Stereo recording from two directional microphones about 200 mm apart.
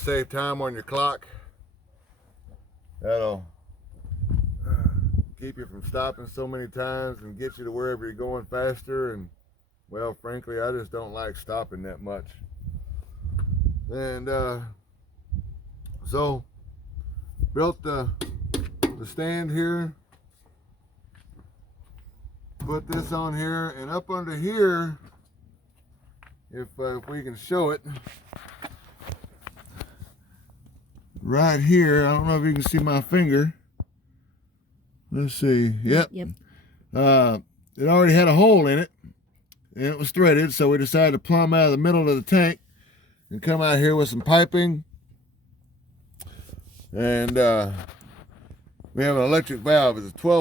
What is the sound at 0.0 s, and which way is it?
Speech, 10° left (ahead or behind).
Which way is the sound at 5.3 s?
10° left (ahead or behind).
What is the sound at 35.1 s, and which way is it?
A man's voice, 35° left (ahead or behind).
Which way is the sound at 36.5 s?
55° left (ahead or behind).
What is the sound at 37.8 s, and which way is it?
Speech, 55° left (ahead or behind).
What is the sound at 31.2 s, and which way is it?
Speech, 60° left (ahead or behind).